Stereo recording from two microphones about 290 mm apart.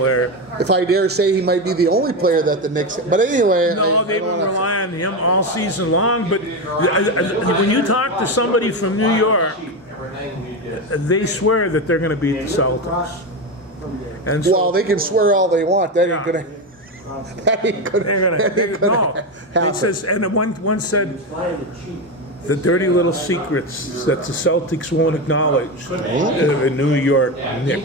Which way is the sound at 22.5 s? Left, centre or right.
Left.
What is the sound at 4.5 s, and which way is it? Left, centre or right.
A man's voice, left.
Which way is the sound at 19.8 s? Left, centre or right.
Left.